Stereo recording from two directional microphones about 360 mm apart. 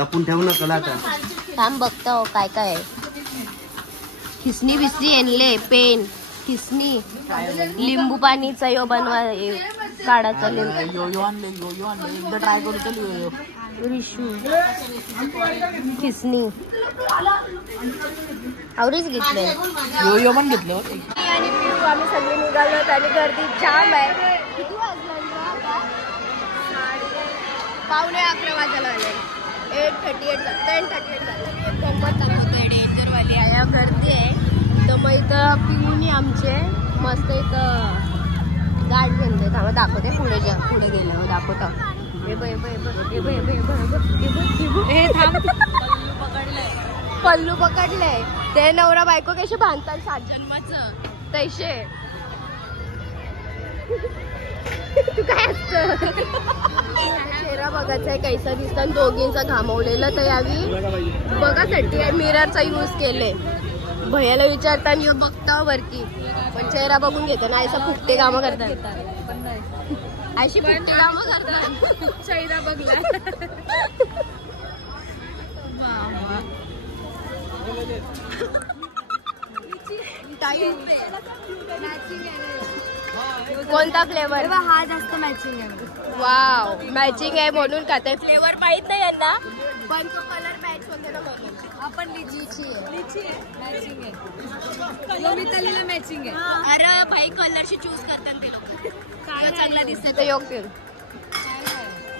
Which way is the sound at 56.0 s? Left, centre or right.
Centre.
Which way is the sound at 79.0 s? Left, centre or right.
Centre.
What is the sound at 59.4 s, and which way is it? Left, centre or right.
Speech, centre.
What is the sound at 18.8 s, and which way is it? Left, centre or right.
Speech, centre.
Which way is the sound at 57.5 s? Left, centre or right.
Centre.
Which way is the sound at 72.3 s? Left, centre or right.
Right.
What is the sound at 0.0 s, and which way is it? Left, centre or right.
Speech, centre.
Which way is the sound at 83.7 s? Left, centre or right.
Centre.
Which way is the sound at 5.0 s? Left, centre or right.
Centre.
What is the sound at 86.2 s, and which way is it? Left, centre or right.
Speech, centre.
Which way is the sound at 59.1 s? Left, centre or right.
Centre.